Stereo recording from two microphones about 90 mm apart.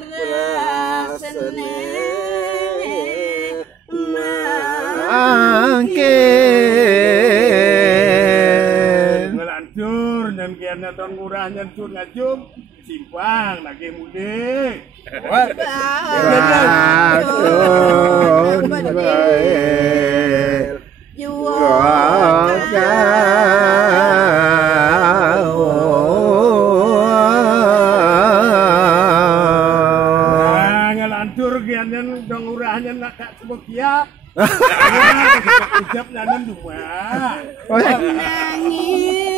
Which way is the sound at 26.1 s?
5° left (ahead or behind).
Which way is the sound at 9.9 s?
25° left (ahead or behind).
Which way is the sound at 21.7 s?
Centre (ahead or behind).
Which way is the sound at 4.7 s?
10° left (ahead or behind).